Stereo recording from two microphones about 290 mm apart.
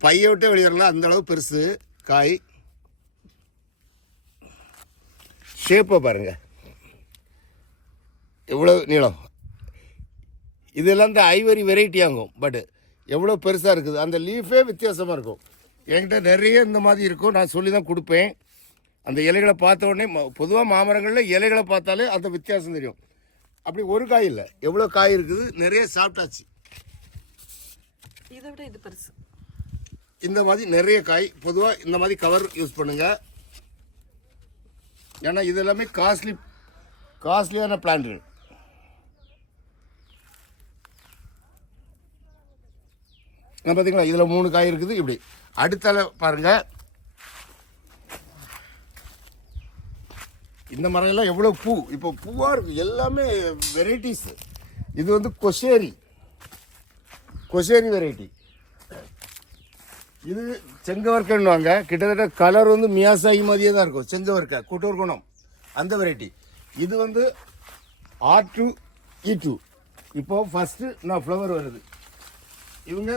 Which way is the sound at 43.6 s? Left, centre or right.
Left.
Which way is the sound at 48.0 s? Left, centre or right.
Centre.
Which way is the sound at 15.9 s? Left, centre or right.
Left.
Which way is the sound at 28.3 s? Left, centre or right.
Centre.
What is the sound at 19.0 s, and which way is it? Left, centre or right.
Speech, left.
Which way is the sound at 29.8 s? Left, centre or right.
Left.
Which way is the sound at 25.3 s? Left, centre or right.
Left.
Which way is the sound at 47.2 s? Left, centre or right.
Centre.